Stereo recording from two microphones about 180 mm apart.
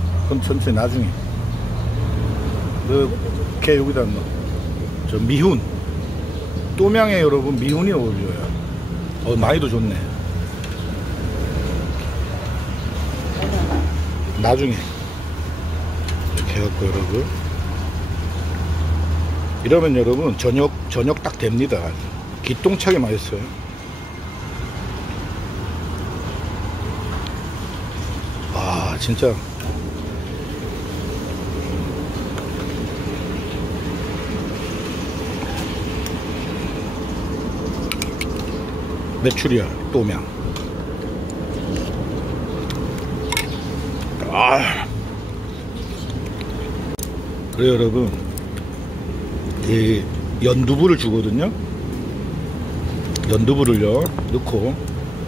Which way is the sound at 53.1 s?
5° left (ahead or behind).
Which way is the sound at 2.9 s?
10° left (ahead or behind).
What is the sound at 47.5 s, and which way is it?
Speech, 5° left (ahead or behind).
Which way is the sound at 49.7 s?
5° left (ahead or behind).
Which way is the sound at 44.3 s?
Centre (ahead or behind).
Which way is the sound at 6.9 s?
5° left (ahead or behind).